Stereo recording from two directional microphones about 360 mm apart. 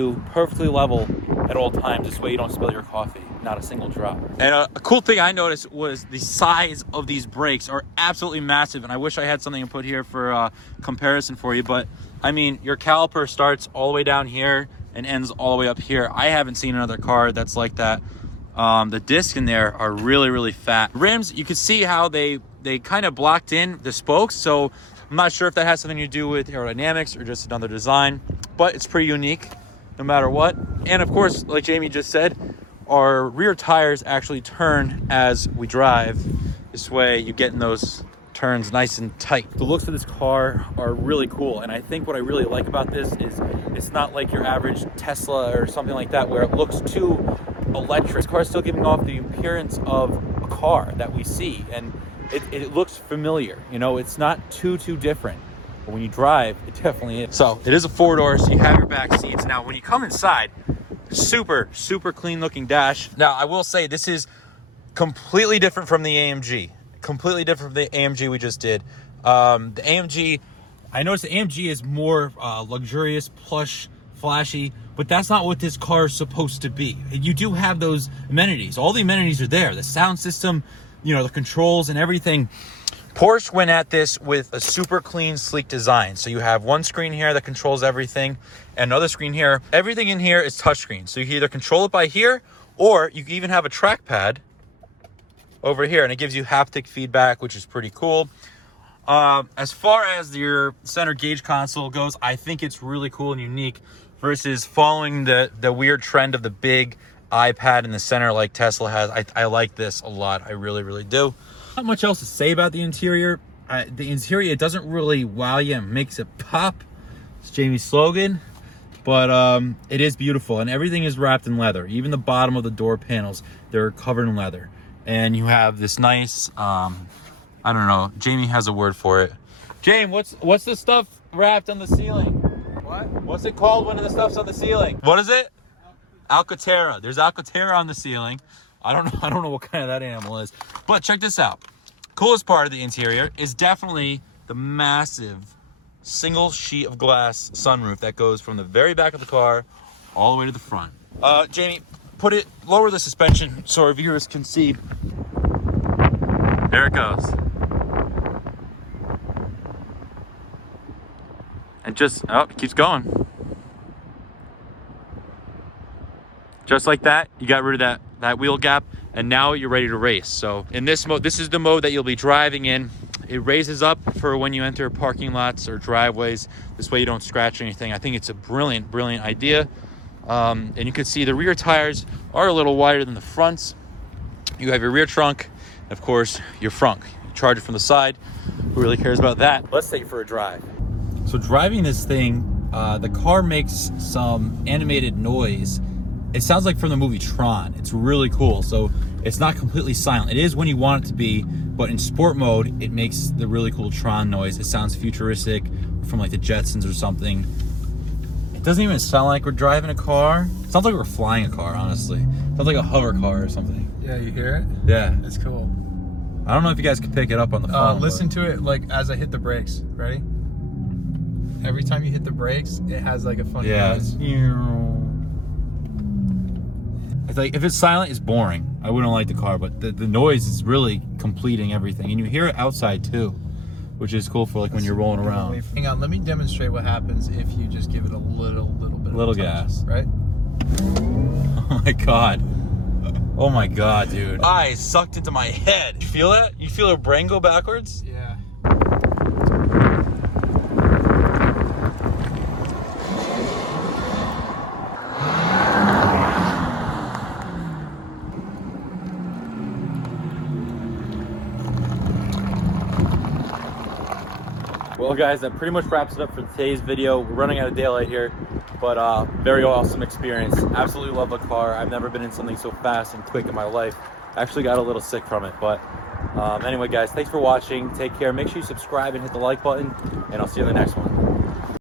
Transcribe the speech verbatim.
perfectly level at all times. This way you don't spill your coffee. Not a single drop. And a, a cool thing I noticed was the size of these brakes are absolutely massive. And I wish I had something to put here for uh, comparison for you. But I mean, your caliper starts all the way down here and ends all the way up here. I haven't seen another car that's like that. Um, the discs in there are really, really fat. Rims, you can see how they, they kind of blocked in the spokes. So I'm not sure if that has something to do with aerodynamics or just another design, but it's pretty unique no matter what. And of course, like Jamie just said, our rear tires actually turn as we drive. This way you get in those turns nice and tight. The looks of this car are really cool, and I think what I really like about this is it's not like your average Tesla or something like that where it looks too electric. This car is still giving off the appearance of a car that we see, and it, it looks familiar. You know, it's not too too different, but when you drive, it definitely is. So it is a four door, so you have your back seats. Now when you come inside, super super clean looking dash. Now I will say this is completely different from the A M G. Completely different from the A M G we just did. Um, the A M G, I noticed the A M G is more uh, luxurious, plush, flashy, but that's not what this car is supposed to be. You do have those amenities. All the amenities are there. The sound system, you know, the controls and everything. Porsche went at this with a super clean, sleek design. So you have one screen here that controls everything, and another screen here. Everything in here is touchscreen. So you can either control it by here, or you can even have a trackpad over here, and it gives you haptic feedback, which is pretty cool. Uh, as far as your center gauge console goes, I think it's really cool and unique versus following the, the weird trend of the big iPad in the center like Tesla has. I, I like this a lot. I really, really do. Not much else to say about the interior. Uh, the interior, it doesn't really wow you and makes it pop. It's Jamie's slogan. But um, it is beautiful, and everything is wrapped in leather. Even the bottom of the door panels, they're covered in leather. And you have this nice, um, I don't know, Jamie has a word for it. Jamie, what's what's the stuff wrapped on the ceiling? What? What's it called when the stuff's on the ceiling? What is it? Alcantara. There's Alcantara on the ceiling. I don't know, I don't know what kind of that animal is. But check this out. Coolest part of the interior is definitely the massive single sheet of glass sunroof that goes from the very back of the car all the way to the front. Uh, Jamie, put it, lower the suspension so our viewers can see. There it goes. And just, oh, it keeps going. Just like that, you got rid of that, that wheel gap, and now you're ready to race. So in this mode, this is the mode that you'll be driving in. It raises up for when you enter parking lots or driveways. This way you don't scratch anything. I think it's a brilliant, brilliant idea. Um, and you can see the rear tires are a little wider than the fronts. You have your rear trunk, and of course, your frunk. You charge it from the side. Who really cares about that? Let's take it for a drive. So driving this thing, uh, the car makes some animated noise. It sounds like from the movie Tron. It's really cool. So it's not completely silent. It is when you want it to be, but in sport mode, it makes the really cool Tron noise. It sounds futuristic, from like the Jetsons or something. It doesn't even sound like we're driving a car. It sounds like we're flying a car, honestly. It sounds like a hover car or something. Yeah, you hear it? Yeah. It's cool. I don't know if you guys can pick it up on the phone. Uh, listen but... to it like as I hit the brakes. Ready? Every time you hit the brakes, it has like a funny yeah. noise. It's like, if it's silent, it's boring. I wouldn't like the car, but the, the noise is really completing everything. And you hear it outside too, which is cool for like That's when you're rolling around. Hang on, let me demonstrate what happens if you just give it a little, little bit little of Little gas. Right? Oh my God. Oh my God, dude. I sucked into my head. You feel that? You feel your brain go backwards? Yeah. Well guys, that pretty much wraps it up for today's video. We're running out of daylight here, but uh, very awesome experience. Absolutely love the car. I've never been in something so fast and quick in my life. I actually got a little sick from it, but um, anyway guys, thanks for watching. Take care. Make sure you subscribe and hit the like button, and I'll see you in the next one.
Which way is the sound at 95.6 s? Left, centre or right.
Centre.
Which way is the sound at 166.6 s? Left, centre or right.
Centre.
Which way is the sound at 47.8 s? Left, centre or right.
Centre.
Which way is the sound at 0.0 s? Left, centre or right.
Centre.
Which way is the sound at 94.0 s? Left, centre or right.
Centre.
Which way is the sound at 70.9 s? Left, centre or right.
Centre.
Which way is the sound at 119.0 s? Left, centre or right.
Centre.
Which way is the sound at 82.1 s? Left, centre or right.
Centre.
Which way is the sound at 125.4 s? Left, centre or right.
Left.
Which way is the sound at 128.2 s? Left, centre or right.
Centre.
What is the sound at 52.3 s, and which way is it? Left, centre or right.
A man's voice, centre.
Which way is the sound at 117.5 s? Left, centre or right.
Centre.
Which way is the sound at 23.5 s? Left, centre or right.
Centre.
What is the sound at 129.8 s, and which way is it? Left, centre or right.
Speech, left.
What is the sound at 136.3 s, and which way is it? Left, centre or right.
Speech, centre.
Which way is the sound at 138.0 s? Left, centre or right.
Centre.